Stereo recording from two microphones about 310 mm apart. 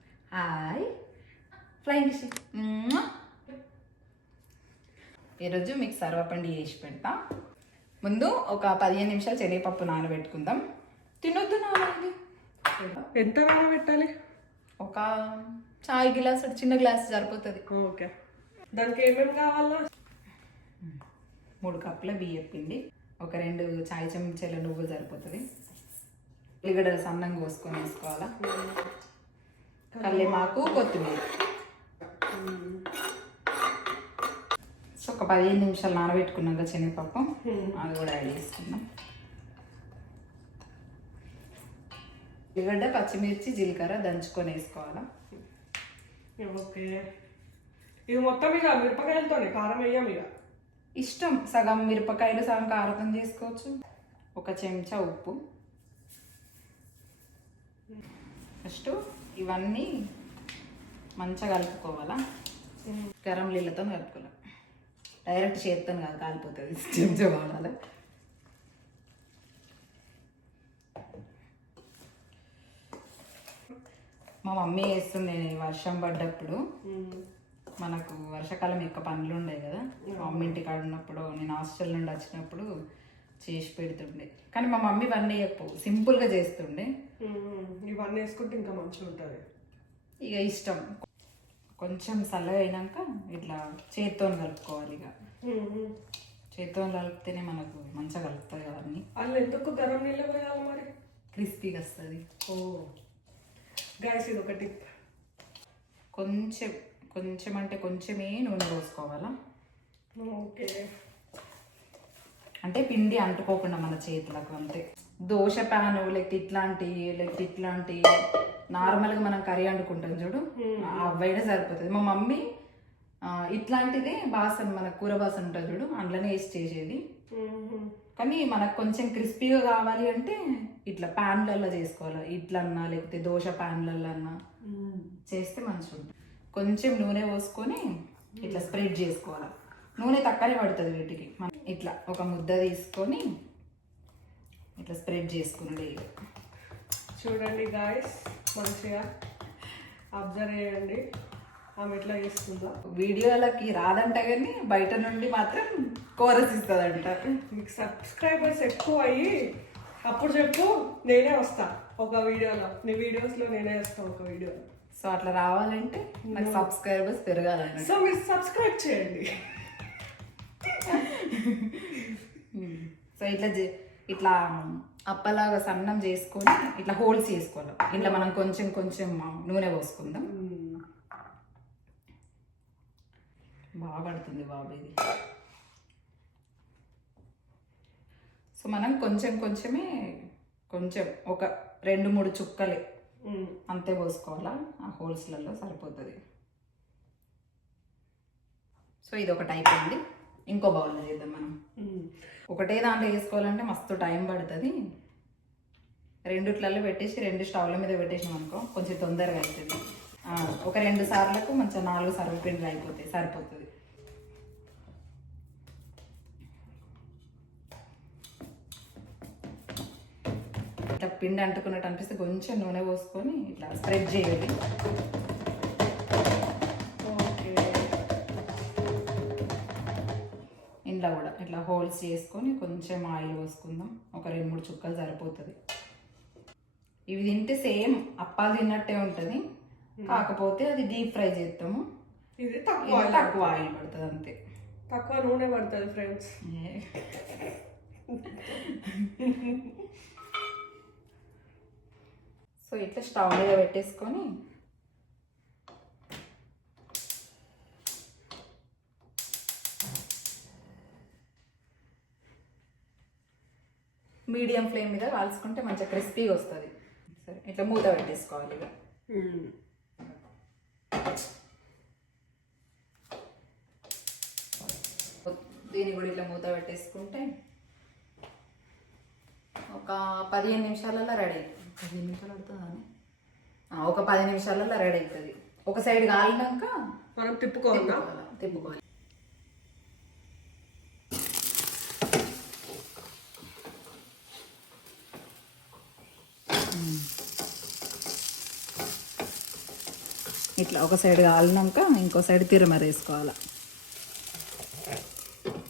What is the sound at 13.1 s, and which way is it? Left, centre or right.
Speech, left.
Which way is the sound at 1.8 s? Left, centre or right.
Centre.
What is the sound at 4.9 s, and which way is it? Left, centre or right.
A woman's voice, centre.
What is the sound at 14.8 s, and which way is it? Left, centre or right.
A woman's voice, centre.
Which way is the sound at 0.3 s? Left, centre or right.
Centre.